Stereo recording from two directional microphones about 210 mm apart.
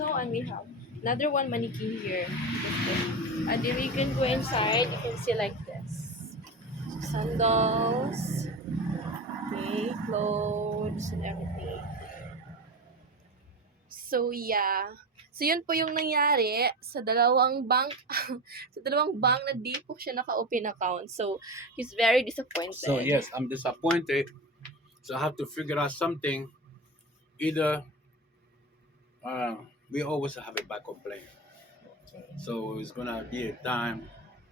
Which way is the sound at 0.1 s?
40° left (ahead or behind).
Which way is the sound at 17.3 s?
45° right (ahead or behind).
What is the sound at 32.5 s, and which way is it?
Speech, 5° left (ahead or behind).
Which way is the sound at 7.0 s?
30° right (ahead or behind).